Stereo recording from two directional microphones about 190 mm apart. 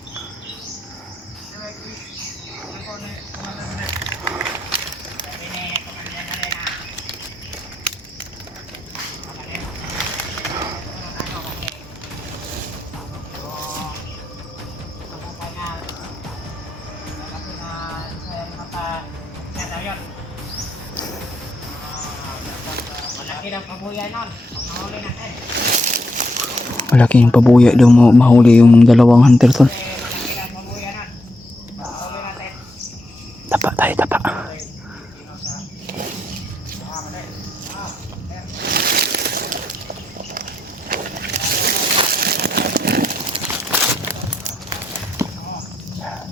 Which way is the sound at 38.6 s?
55° right (ahead or behind).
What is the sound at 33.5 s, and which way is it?
Whispering, 10° right (ahead or behind).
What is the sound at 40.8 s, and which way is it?
Vehicle, 50° right (ahead or behind).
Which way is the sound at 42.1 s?
55° right (ahead or behind).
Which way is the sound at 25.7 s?
40° right (ahead or behind).